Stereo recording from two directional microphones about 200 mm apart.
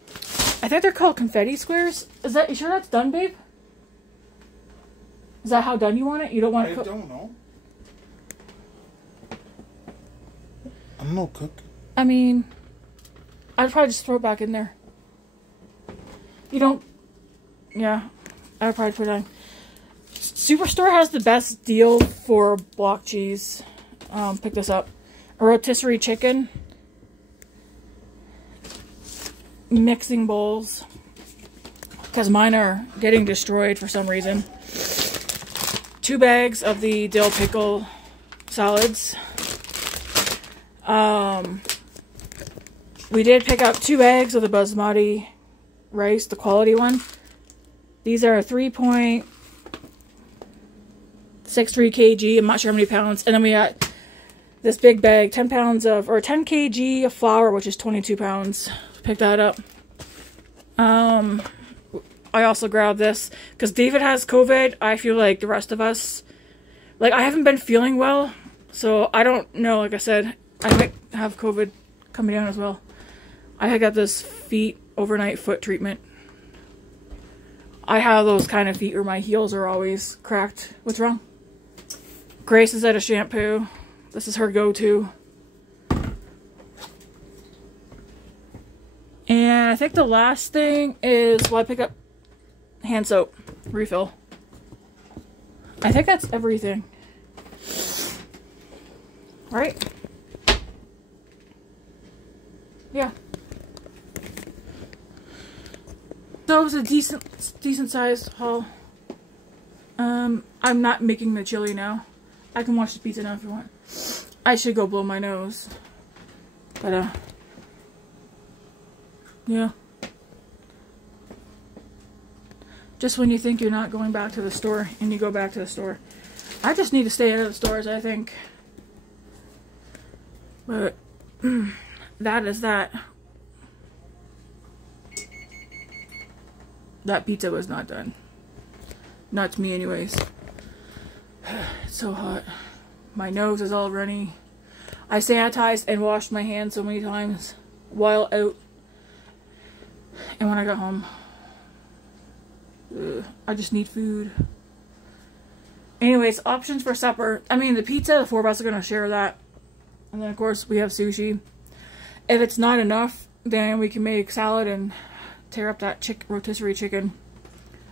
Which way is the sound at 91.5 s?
Centre (ahead or behind).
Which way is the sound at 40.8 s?
10° right (ahead or behind).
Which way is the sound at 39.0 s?
10° right (ahead or behind).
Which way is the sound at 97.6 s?
25° right (ahead or behind).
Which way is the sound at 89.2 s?
75° right (ahead or behind).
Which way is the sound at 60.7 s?
65° right (ahead or behind).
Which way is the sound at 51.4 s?
20° right (ahead or behind).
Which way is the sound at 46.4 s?
10° right (ahead or behind).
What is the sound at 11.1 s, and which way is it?
Speech, centre (ahead or behind).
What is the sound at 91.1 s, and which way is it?
Speech, 10° right (ahead or behind).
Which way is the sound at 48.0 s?
5° right (ahead or behind).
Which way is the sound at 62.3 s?
Centre (ahead or behind).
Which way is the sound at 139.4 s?
20° right (ahead or behind).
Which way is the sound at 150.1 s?
20° right (ahead or behind).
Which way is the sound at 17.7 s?
5° right (ahead or behind).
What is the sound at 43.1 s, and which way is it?
Speech, centre (ahead or behind).